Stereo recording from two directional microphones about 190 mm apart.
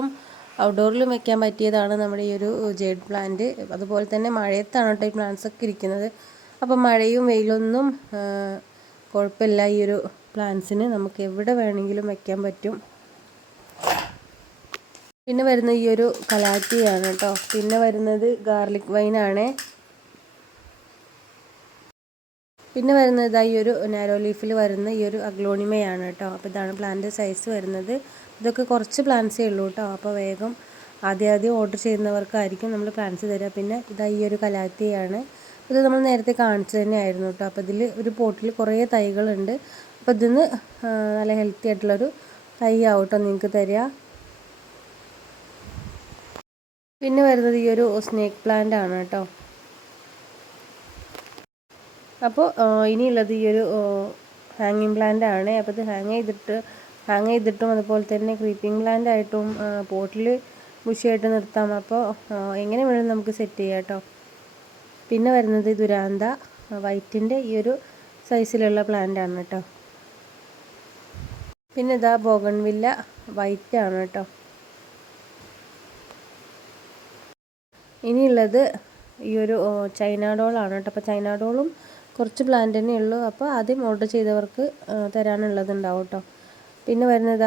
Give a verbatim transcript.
ഔട്ട്ഡോറിലും വെക്കാൻ പറ്റിയതാണ് നമ്മുടെ ഈ ഒരു ജേഡ് പ്ലാന്റ്. അതുപോലെ തന്നെ മഴയത്താണ് കേട്ടോ ഈ പ്ലാന്റ്സ് ഒക്കെ ഇരിക്കുന്നത്. അപ്പം മഴയും വെയിലൊന്നും കുഴപ്പമില്ല, ഈ ഒരു പ്ലാന്റ്സിന് നമുക്ക് എവിടെ വേണമെങ്കിലും വെക്കാൻ പറ്റും. പിന്നെ വരുന്ന ഈ ഒരു കലാത്തിയാണ് കേട്ടോ. പിന്നെ വരുന്നത് ഗാർലിക് വൈനാണ്. പിന്നെ വരുന്നത് ഈ ഒരു നാരോ ലീഫിൽ വരുന്ന ഈ ഒരു അഗ്ലോണിമയാണ് കേട്ടോ. അപ്പോൾ ഇതാണ് പ്ലാന്റ് സൈസ് വരുന്നത്. ഇതൊക്കെ കുറച്ച് പ്ലാന്റ്സേ ഉള്ളൂ കേട്ടോ. അപ്പോൾ വേഗം ആദ്യം ആദ്യം ഓർഡർ ചെയ്യുന്നവർക്കായിരിക്കും നമ്മൾ പ്ലാന്റ്സ് തരിക. പിന്നെ ഇതാ ഈ ഒരു കലാത്തിയാണ്. ഇത് നമ്മൾ നേരത്തെ കാണിച്ചു തന്നെയായിരുന്നു കേട്ടോ. അപ്പോൾ ഇതിൽ ഒരു പോട്ടിൽ കുറേ തൈകളുണ്ട്. അപ്പോൾ ഇതിന്ന് നല്ല ഹെൽത്തി ആയിട്ടുള്ളൊരു തൈ ആവട്ടോ നിങ്ങൾക്ക് തരിക. പിന്നെ വരുന്നത് ഈ ഒരു സ്നേക്ക് പ്ലാന്റ് ആണ് കേട്ടോ. അപ്പോൾ ഇനിയുള്ളത് ഈ ഒരു ഹാങ്ങിങ് പ്ലാന്റ് ആണ്. അപ്പോൾ ഇത് ഹാങ് ചെയ്തിട്ട് ഹാങ് ചെയ്തിട്ടും അതുപോലെ തന്നെ ക്രീപ്പിംഗ് പ്ലാന്റ് ആയിട്ടും പോട്ടിൽ ബുഷിയായിട്ട് നിർത്താം. അപ്പോൾ എങ്ങനെ വേണം നമുക്ക് സെറ്റ് ചെയ്യാം കേട്ടോ. പിന്നെ വരുന്നത് ദുരാന്ത വൈറ്റിൻ്റെ ഈ ഒരു സൈസിലുള്ള പ്ലാന്റ് ആണ് കേട്ടോ. പിന്നെ ഇതാ ബോഗൺവില്ല വൈറ്റ് ആണ് കേട്ടോ. ഇനിയുള്ളത് ഈ ഒരു ചൈന ഡോളാണ് കേട്ടോ. അപ്പോൾ ചൈന ഡോളും കുറച്ച് പ്ലാന്റ് തന്നെ ഉള്ളൂ. അപ്പോൾ ആദ്യം ഓർഡർ ചെയ്തവർക്ക് തരാനുള്ളത് ഉണ്ടാവും കേട്ടോ. പിന്നെ വരുന്നത്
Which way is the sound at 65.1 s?
15° right (ahead or behind).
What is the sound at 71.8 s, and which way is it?
A woman's voice, 20° right (ahead or behind).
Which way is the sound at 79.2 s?
5° right (ahead or behind).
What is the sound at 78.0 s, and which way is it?
Speech, 15° right (ahead or behind).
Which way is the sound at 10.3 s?
30° right (ahead or behind).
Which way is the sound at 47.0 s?
20° right (ahead or behind).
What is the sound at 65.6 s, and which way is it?
Speech, 15° right (ahead or behind).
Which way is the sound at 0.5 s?
30° right (ahead or behind).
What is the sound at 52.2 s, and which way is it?
Speech, 15° right (ahead or behind).